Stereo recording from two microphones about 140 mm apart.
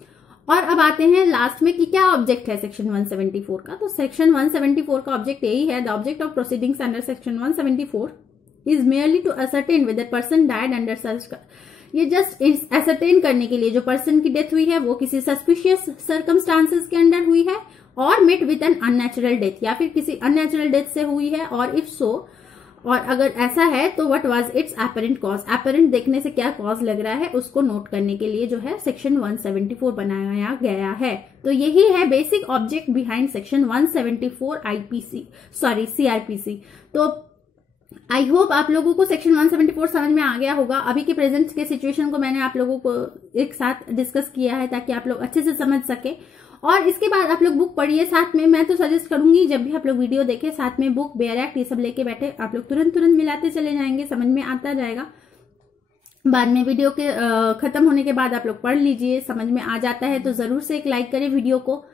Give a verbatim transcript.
और अब आते हैं लास्ट में कि क्या ऑब्जेक्ट है सेक्शन वन सेवेंटी फोर का। तो सेक्शन वन सेवेंटी फोर का ऑब्जेक्ट यही है, the object of proceedings under section one seventy four is merely to ascertain weather person died under such, ये जस्ट असरटेन करने के लिए जो पर्सन की डेथ हुई है वो किसी सस्पिशियस सर्कमस्टांसेस के अंडर हुई है और met with N unnatural death, या फिर किसी अननेचुरल डेथ से हुई है, और इफ सो और अगर ऐसा है तो what was it's apparent cause, apparent देखने से क्या कॉज लग रहा है उसको नोट करने के लिए जो है सेक्शन वन सेवेंटी फोर बनाया गया है। तो यही है basic object behind section one seventy four IPC sorry CrPC. तो आई होप आप लोगों को सेक्शन वन सेवेंटी फोर समझ में आ गया होगा। अभी के प्रेजेंट के सिचुएशन को मैंने आप लोगों को एक साथ डिस्कस किया है ताकि आप लोग अच्छे से समझ सके, और इसके बाद आप लोग बुक पढ़िए साथ में। मैं तो सजेस्ट करूंगी जब भी आप लोग वीडियो देखें साथ में बुक, बेयर एक्ट ये सब लेके बैठे, आप लोग तुरंत तुरंत मिलाते चले जाएंगे, समझ में आता जाएगा। बाद में वीडियो के खत्म होने के बाद आप लोग पढ़ लीजिए, समझ में आ जाता है तो जरूर से एक लाइक करें वीडियो को।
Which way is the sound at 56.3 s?
5° right (ahead or behind).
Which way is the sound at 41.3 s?
5° right (ahead or behind).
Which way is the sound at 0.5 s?
5° right (ahead or behind).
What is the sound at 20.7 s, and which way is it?
A woman's voice, centre (ahead or behind).